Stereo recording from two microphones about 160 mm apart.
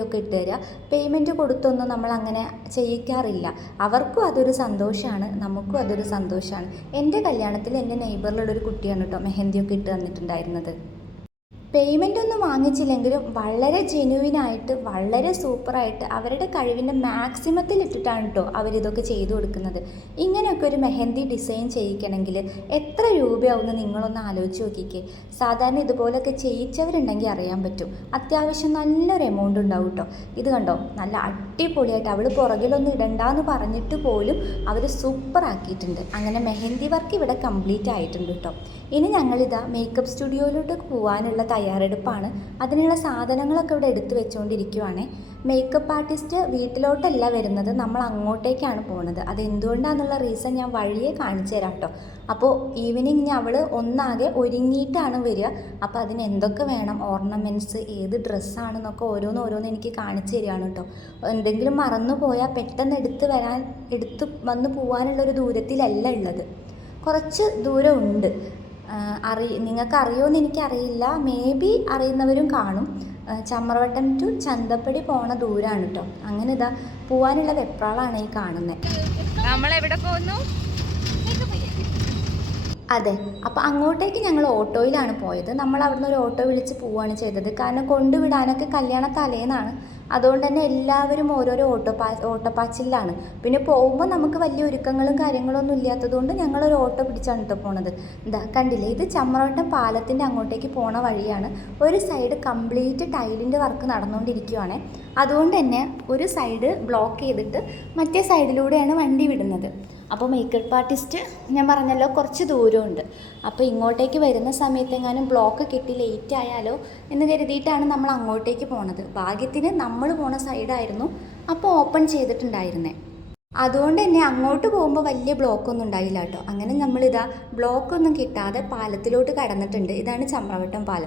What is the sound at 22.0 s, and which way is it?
A woman's voice, 25° left (ahead or behind).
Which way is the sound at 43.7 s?
25° left (ahead or behind).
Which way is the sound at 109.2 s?
35° left (ahead or behind).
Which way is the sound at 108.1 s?
30° left (ahead or behind).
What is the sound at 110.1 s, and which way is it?
A woman's voice, 40° left (ahead or behind).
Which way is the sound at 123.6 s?
20° left (ahead or behind).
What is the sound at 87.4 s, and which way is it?
A woman's voice, 20° left (ahead or behind).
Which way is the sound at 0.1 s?
25° left (ahead or behind).